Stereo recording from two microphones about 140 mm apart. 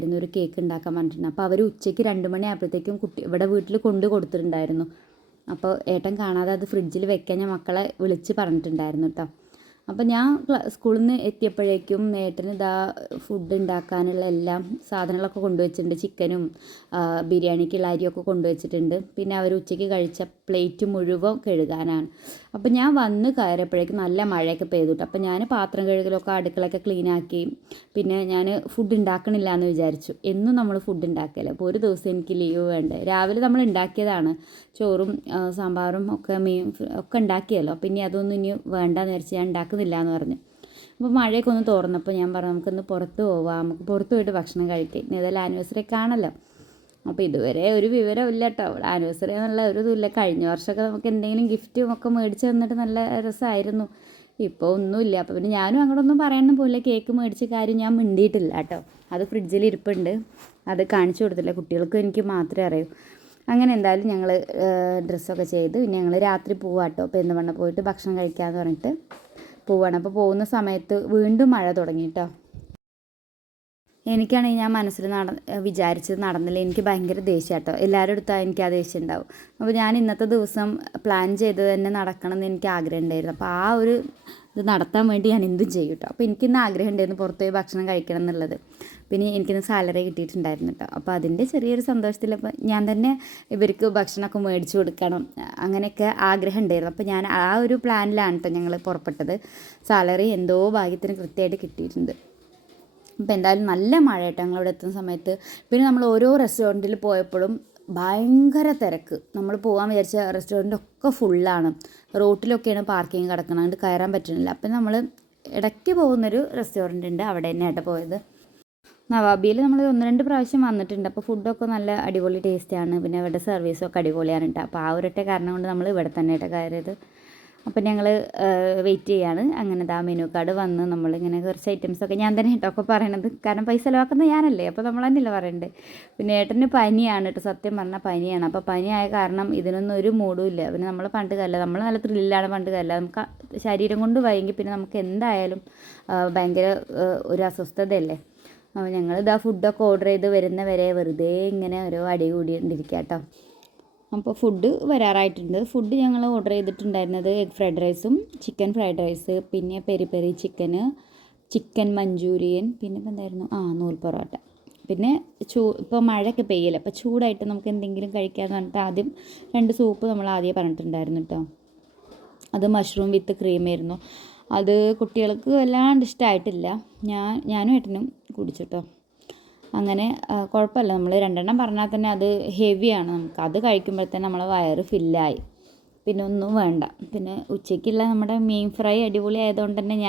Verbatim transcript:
എന്നൊരു കേക്ക് ഉണ്ടാക്കാൻ പറഞ്ഞിട്ടുണ്ട്. അപ്പോൾ അവർ ഉച്ചയ്ക്ക് രണ്ട് മണി ആയപ്പോഴത്തേക്കും കുട്ടി ഇവിടെ വീട്ടിൽ കൊണ്ട് കൊടുത്തിട്ടുണ്ടായിരുന്നു. അപ്പോൾ ഏട്ടൻ കാണാതെ അത് ഫ്രിഡ്ജിൽ വെക്കാൻ ഞാൻ മക്കളെ വിളിച്ച് പറഞ്ഞിട്ടുണ്ടായിരുന്നു കേട്ടോ. അപ്പോൾ ഞാൻ സ്കൂളിൽ നിന്ന് എത്തിയപ്പോഴേക്കും ഏട്ടന് ഇതാ ഫുഡ് ഉണ്ടാക്കാനുള്ള എല്ലാം സാധനങ്ങളൊക്കെ കൊണ്ടുവച്ചിട്ടുണ്ട്. ചിക്കനും ബിരിയാണിക്കുള്ള അരിയൊക്കെ കൊണ്ടുവച്ചിട്ടുണ്ട്. പിന്നെ അവർ ഉച്ചയ്ക്ക് കഴിച്ച പ്ലേറ്റ് മുഴുവൻ കഴുകാനാണ്. അപ്പോൾ ഞാൻ വന്ന് കയറിയപ്പോഴേക്കും നല്ല മഴയൊക്കെ പെയ്തിട്ട് അപ്പോൾ ഞാൻ പാത്രം കഴുകലൊക്കെ അടുക്കളയൊക്കെ ക്ലീനാക്കി. പിന്നെ ഞാൻ ഫുഡ് ഉണ്ടാക്കണില്ല എന്ന് വിചാരിച്ചു. എന്നും നമ്മൾ ഫുഡ് ഉണ്ടാക്കില്ല. അപ്പോൾ ഒരു ദിവസം എനിക്ക് ലീവ് വേണ്ടേ. രാവിലെ നമ്മൾ ഉണ്ടാക്കിയതാണ് ചോറും സാമ്പാറും ഒക്കെ മീൻ ഒക്കെ ഉണ്ടാക്കിയല്ലോ. പിന്നെ അതൊന്നും ഇനി വേണ്ടെന്ന് വിചാരിച്ച് ഞാൻ ഉണ്ടാക്കുന്നില്ല എന്ന് പറഞ്ഞു. അപ്പോൾ മഴയൊക്കെ ഒന്ന് തോർന്നപ്പോൾ ഞാൻ പറഞ്ഞു നമുക്കൊന്ന് പുറത്ത് പോവാം, നമുക്ക് പുറത്ത് പോയിട്ട് ഭക്ഷണം കഴിക്കാം. ഇനി ഏതായാലും ആനിവേഴ്സറി ഒക്കെ ആണല്ലോ. അപ്പോൾ ഇതുവരെ ഒരു വിവരമില്ല കേട്ടോ. അവിടെ ആനിവേഴ്സറി എന്നുള്ള ഒരു ഇതുമില്ല. കഴിഞ്ഞ വർഷമൊക്കെ നമുക്ക് എന്തെങ്കിലും ഗിഫ്റ്റും ഒക്കെ മേടിച്ച് തന്നിട്ട് നല്ല രസമായിരുന്നു. ഇപ്പോൾ ഒന്നുമില്ല. അപ്പോൾ പിന്നെ ഞാനും അങ്ങോട്ടൊന്നും പറയാനൊന്നും പോയില്ല. കേക്ക് മേടിച്ച കാര്യം ഞാൻ മിണ്ടിയിട്ടില്ല കേട്ടോ. അത് ഫ്രിഡ്ജിൽ ഇരിപ്പുണ്ട്. അത് കാണിച്ചു കൊടുത്തില്ല. കുട്ടികൾക്ക് എനിക്ക് മാത്രമേ അറിയൂ. അങ്ങനെ എന്തായാലും ഞങ്ങൾ ഡ്രസ്സൊക്കെ ചെയ്ത് പിന്നെ ഞങ്ങൾ രാത്രി പോവാം കേട്ടോ. പെരുന്തൽമണ്ണ പോയിട്ട് ഭക്ഷണം കഴിക്കാമെന്ന് പറഞ്ഞിട്ട് പോവാണ്. അപ്പോൾ പോകുന്ന സമയത്ത് വീണ്ടും മഴ തുടങ്ങി കേട്ടോ. എനിക്കാണെങ്കിൽ ഞാൻ മനസ്സിൽ നട വിചാരിച്ചത് നടന്നില്ല. എനിക്ക് ഭയങ്കര ദേഷ്യം കേട്ടോ. എല്ലാവരും അടുത്താൽ എനിക്ക് ആ ദേഷ്യം ഉണ്ടാവും. അപ്പോൾ ഞാൻ ഇന്നത്തെ ദിവസം പ്ലാൻ ചെയ്തത് തന്നെ നടക്കണം എന്ന് എനിക്ക് ആഗ്രഹം ഉണ്ടായിരുന്നു. അപ്പോൾ ആ ഒരു ഇത് നടത്താൻ വേണ്ടി ഞാൻ എന്തും ചെയ്യും കേട്ടോ. അപ്പോൾ എനിക്കിന്ന് ആഗ്രഹം ഉണ്ടായിരുന്നു പുറത്ത് പോയി ഭക്ഷണം കഴിക്കണം എന്നുള്ളത്. പിന്നെ എനിക്കിന്ന് സാലറി കിട്ടിയിട്ടുണ്ടായിരുന്നു കേട്ടോ. അപ്പോൾ അതിൻ്റെ ചെറിയൊരു സന്തോഷത്തിൽ അപ്പോൾ ഞാൻ തന്നെ ഇവർക്ക് ഭക്ഷണമൊക്കെ മേടിച്ച് കൊടുക്കണം അങ്ങനെയൊക്കെ ആഗ്രഹം ഉണ്ടായിരുന്നു. അപ്പോൾ ഞാൻ ആ ഒരു പ്ലാനിലാണ് കേട്ടോ ഞങ്ങൾ പുറപ്പെട്ടത്. സാലറി എന്തോ ഭാഗ്യത്തിന് കൃത്യമായിട്ട് കിട്ടിയിട്ടുണ്ട്. അപ്പോൾ എന്തായാലും നല്ല മഴ കേട്ടോ ഞങ്ങളിവിടെ എത്തുന്ന സമയത്ത്. പിന്നെ നമ്മൾ ഓരോ റെസ്റ്റോറൻറ്റിൽ പോയപ്പോഴും ഭയങ്കര തിരക്ക്. നമ്മൾ പോകാൻ വിചാരിച്ച റെസ്റ്റോറൻറ്റൊക്കെ ഫുള്ളാണ്. റോട്ടിലൊക്കെയാണ് പാർക്കിങ് കിടക്കണം. അതുകൊണ്ട് കയറാൻ പറ്റുന്നില്ല. അപ്പം നമ്മൾ ഇടയ്ക്ക് പോകുന്നൊരു റെസ്റ്റോറൻറ്റ് ഉണ്ട്. അവിടെ തന്നെയായിട്ട് പോയത്. നവാബിയിൽ നമ്മൾ ഒന്ന് രണ്ട് പ്രാവശ്യം വന്നിട്ടുണ്ട്. അപ്പോൾ ഫുഡൊക്കെ നല്ല അടിപൊളി ടേസ്റ്റാണ്. പിന്നെ ഇവിടെ സർവീസൊക്കെ അടിപൊളിയാണ് കേട്ടോ. അപ്പോൾ ആ ഒരൊറ്റ കാരണം കൊണ്ട് നമ്മൾ ഇവിടെ തന്നെ ആയിട്ട് കയറിയത്. അപ്പോൾ ഞങ്ങൾ വെയിറ്റ് ചെയ്യാണ്. അങ്ങനെ ആ മെനു കാർഡ് വന്ന് നമ്മളിങ്ങനെ കുറച്ച് ഐറ്റംസൊക്കെ ഞാൻ തന്നെ കേട്ടോ പറയണത്. കാരണം പൈസ ചിലവാക്കുന്നത് ഞാനല്ലേ. അപ്പോൾ നമ്മൾ തന്നെയല്ലേ പറയണ്ടേ. പിന്നെ ഏട്ടന് പനിയാണ് കേട്ടോ. സത്യം പറഞ്ഞാൽ പനിയാണ്. അപ്പോൾ പനിയായ കാരണം ഇതിനൊന്നും ഒരു മൂഡും ഇല്ല. പിന്നെ നമ്മൾ പണ്ട് കല്ല നമ്മൾ നല്ല ത്രില്ലാണ് പണ്ട് കല്ല. നമുക്ക് ശരീരം കൊണ്ട് വൈകി പിന്നെ നമുക്ക് എന്തായാലും ഭയങ്കര ഒരു അസ്വസ്ഥതയല്ലേ. അപ്പോൾ ഞങ്ങൾ ഇതാ ഫുഡൊക്കെ ഓർഡർ ചെയ്ത് വരുന്ന വരെ വെറുതെ ഇങ്ങനെ ഓരോ അടി കൂടിയിരിക്കുക കേട്ടോ. അപ്പോൾ ഫുഡ് വരാറായിട്ടുണ്ട്. ഫുഡ് ഞങ്ങൾ ഓർഡർ ചെയ്തിട്ടുണ്ടായിരുന്നത് എഗ് ഫ്രൈഡ് റൈസും ചിക്കൻ ഫ്രൈഡ് റൈസ്, പിന്നെ peri peri chicken, chicken manchurian, പിന്നെ ഇപ്പം എന്തായിരുന്നു ആ നൂൽ പൊറോട്ട. പിന്നെ ചൂ ഇപ്പോൾ മഴയൊക്കെ പെയ്യല്ലേ. അപ്പോൾ ചൂടായിട്ട് നമുക്ക് എന്തെങ്കിലും കഴിക്കാമെന്ന് പറഞ്ഞിട്ട് ആദ്യം രണ്ട് സൂപ്പ് നമ്മൾ ആദ്യം പറഞ്ഞിട്ടുണ്ടായിരുന്നു കേട്ടോ. അത് മഷ്റൂം വിത്ത് ക്രീമായിരുന്നു. അത് കുട്ടികൾക്ക് വല്ലാണ്ട് ഇഷ്ടമായിട്ടില്ല. ഞാൻ ഞാനും ഏട്ടനും കുടിച്ചിട്ടോ. അങ്ങനെ കുഴപ്പമില്ല. നമ്മൾ രണ്ടെണ്ണം പറഞ്ഞാൽ തന്നെ അത് ഹെവിയാണ്. നമുക്ക് അത് കഴിക്കുമ്പോഴത്തേന് നമ്മളെ വയറ് ഫില്ലായി. പിന്നെ ഒന്നും വേണ്ട. പിന്നെ ഉച്ചയ്ക്കുള്ള നമ്മുടെ മീൻ ഫ്രൈ അടിപൊളി ആയതുകൊണ്ട് തന്നെ ഞാൻ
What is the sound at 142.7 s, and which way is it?
A woman's voice, 15° right (ahead or behind).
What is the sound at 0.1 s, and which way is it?
A woman's voice, 30° right (ahead or behind).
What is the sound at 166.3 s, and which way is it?
Speech, 45° right (ahead or behind).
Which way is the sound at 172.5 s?
45° right (ahead or behind).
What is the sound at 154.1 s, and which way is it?
A woman's voice, 45° right (ahead or behind).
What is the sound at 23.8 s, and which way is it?
A woman's voice, 35° right (ahead or behind).